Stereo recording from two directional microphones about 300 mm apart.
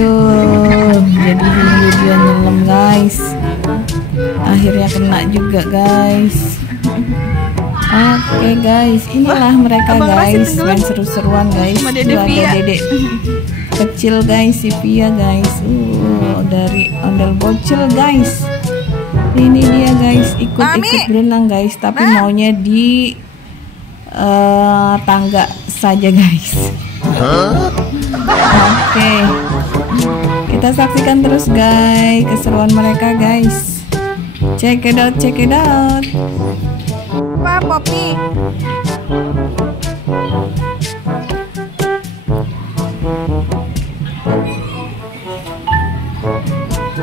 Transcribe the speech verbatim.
Jadi video dia nyelam guys, akhirnya kena juga guys. Oke okay, guys, inilah mereka guys, main seru-seruan guys. Tuh ada dedek kecil guys, si Via guys, uh, dari ondel bocil guys. Ini dia guys, ikut-ikut berenang guys, tapi maunya di uh, tangga saja guys. Huh? Oke, okay. Kita saksikan terus guys keseruan mereka guys. Check it out, check it out. Pak Poppy.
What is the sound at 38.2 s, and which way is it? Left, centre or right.
Music, centre.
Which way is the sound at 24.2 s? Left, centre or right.
Left.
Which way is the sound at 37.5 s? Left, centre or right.
Centre.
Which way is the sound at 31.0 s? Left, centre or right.
Left.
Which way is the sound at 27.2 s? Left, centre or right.
Centre.